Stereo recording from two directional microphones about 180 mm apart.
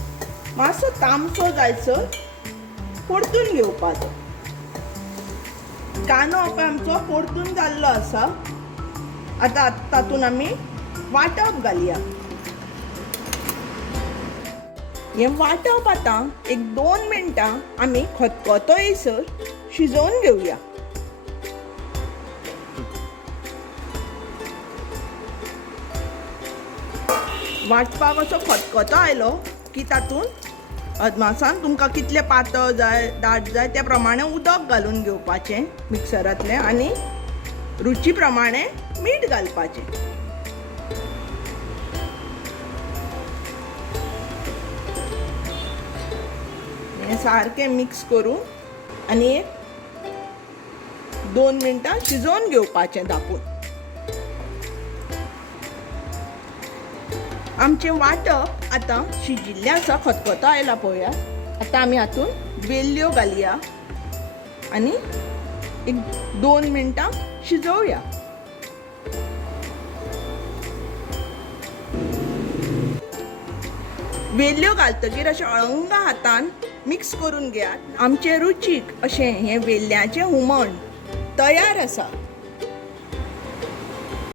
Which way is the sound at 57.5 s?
65° left (ahead or behind).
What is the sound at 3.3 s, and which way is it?
Speech, 45° right (ahead or behind).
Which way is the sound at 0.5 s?
45° right (ahead or behind).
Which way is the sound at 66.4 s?
60° left (ahead or behind).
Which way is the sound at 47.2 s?
60° left (ahead or behind).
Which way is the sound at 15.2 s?
60° left (ahead or behind).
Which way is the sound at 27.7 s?
55° left (ahead or behind).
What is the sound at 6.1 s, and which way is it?
A woman's voice, 45° left (ahead or behind).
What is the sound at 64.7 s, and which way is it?
Speech, 65° left (ahead or behind).